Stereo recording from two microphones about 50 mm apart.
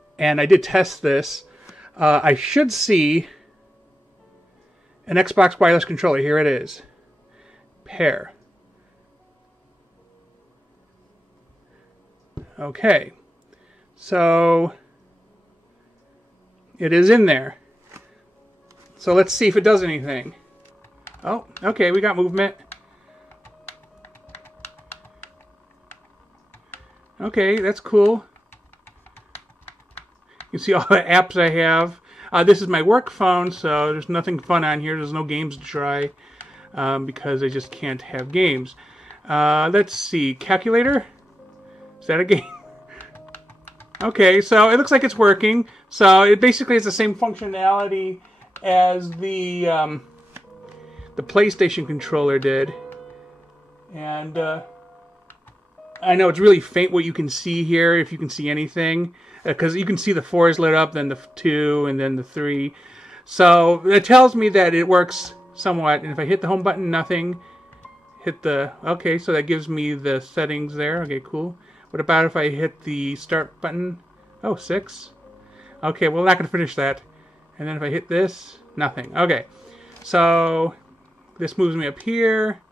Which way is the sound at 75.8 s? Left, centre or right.
Centre.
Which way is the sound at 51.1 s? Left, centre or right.
Centre.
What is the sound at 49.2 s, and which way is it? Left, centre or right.
Speech, centre.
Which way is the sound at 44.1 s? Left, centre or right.
Centre.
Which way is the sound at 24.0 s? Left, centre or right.
Left.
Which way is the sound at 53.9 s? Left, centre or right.
Left.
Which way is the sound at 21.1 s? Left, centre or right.
Centre.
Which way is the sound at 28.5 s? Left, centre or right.
Left.